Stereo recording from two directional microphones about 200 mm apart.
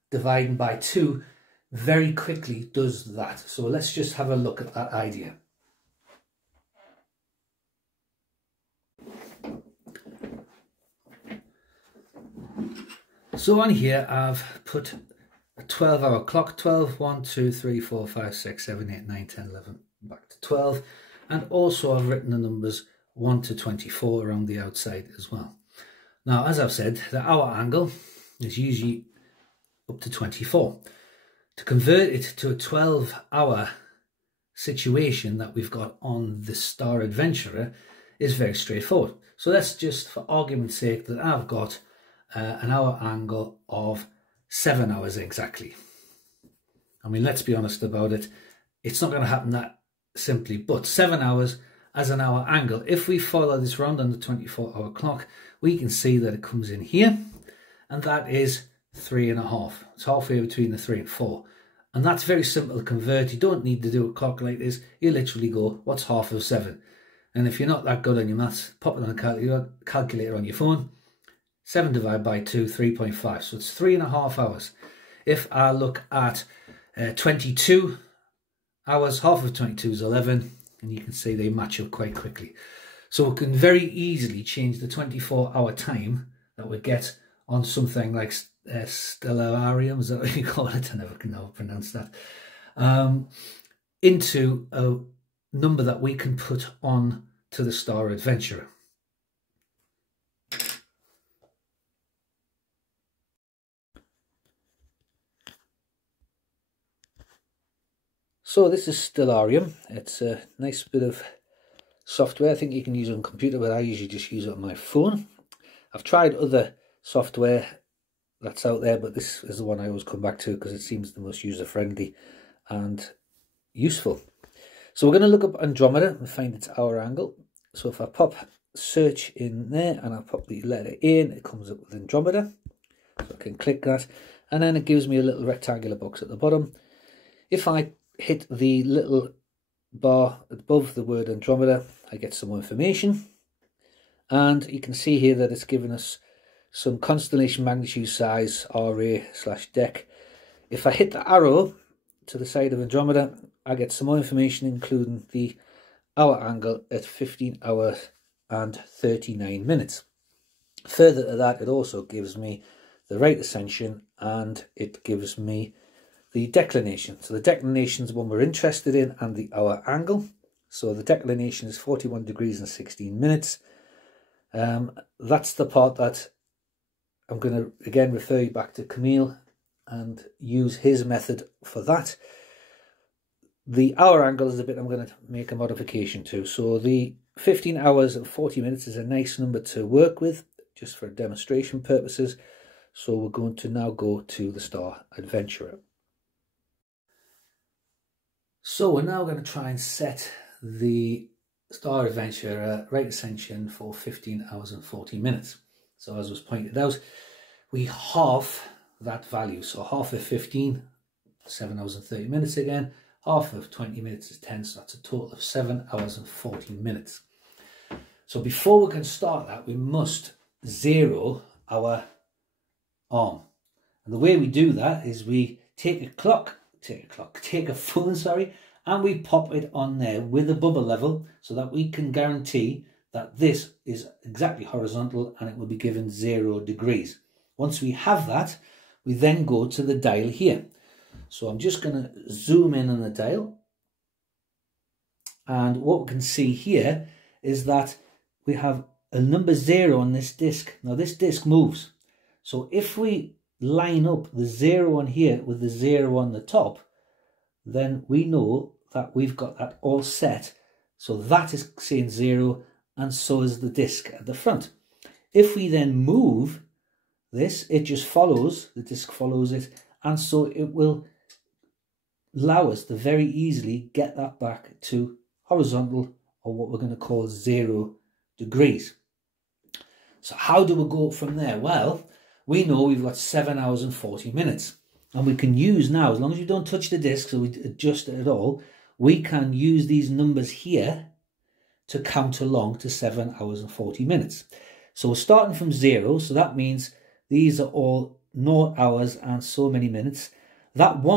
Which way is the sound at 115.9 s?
25° left (ahead or behind).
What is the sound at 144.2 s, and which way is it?
Speech, 20° left (ahead or behind).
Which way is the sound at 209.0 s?
25° right (ahead or behind).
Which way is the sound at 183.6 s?
20° left (ahead or behind).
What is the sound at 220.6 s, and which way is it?
Speech, 35° right (ahead or behind).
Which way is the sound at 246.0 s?
35° right (ahead or behind).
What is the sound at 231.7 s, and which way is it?
Speech, 35° right (ahead or behind).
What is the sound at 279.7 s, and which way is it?
Clicking, 40° right (ahead or behind).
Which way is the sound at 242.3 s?
10° right (ahead or behind).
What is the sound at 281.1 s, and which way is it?
Speech, 35° right (ahead or behind).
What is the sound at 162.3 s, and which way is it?
Speech, 20° left (ahead or behind).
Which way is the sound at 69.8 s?
60° left (ahead or behind).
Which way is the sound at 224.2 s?
35° right (ahead or behind).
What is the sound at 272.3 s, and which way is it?
Speech, 40° right (ahead or behind).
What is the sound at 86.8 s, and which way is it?
Speech, 60° left (ahead or behind).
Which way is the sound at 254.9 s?
30° right (ahead or behind).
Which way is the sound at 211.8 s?
20° right (ahead or behind).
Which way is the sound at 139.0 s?
20° left (ahead or behind).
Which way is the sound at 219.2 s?
30° right (ahead or behind).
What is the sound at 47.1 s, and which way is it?
Speech, 60° left (ahead or behind).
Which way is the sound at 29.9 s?
60° left (ahead or behind).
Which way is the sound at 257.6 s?
30° right (ahead or behind).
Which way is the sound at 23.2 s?
55° left (ahead or behind).